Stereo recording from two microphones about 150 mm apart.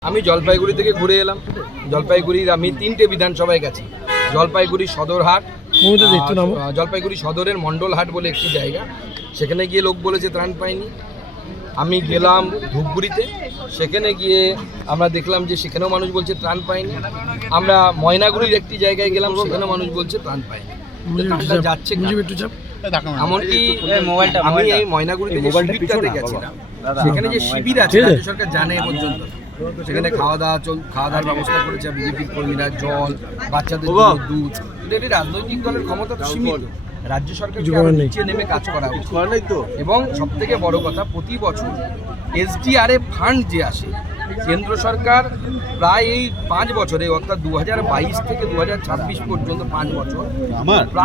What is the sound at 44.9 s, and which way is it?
Speech, 20° right (ahead or behind).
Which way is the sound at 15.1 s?
55° right (ahead or behind).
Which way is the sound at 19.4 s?
15° right (ahead or behind).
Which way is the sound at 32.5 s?
15° right (ahead or behind).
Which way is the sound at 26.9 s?
20° right (ahead or behind).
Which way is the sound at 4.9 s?
15° right (ahead or behind).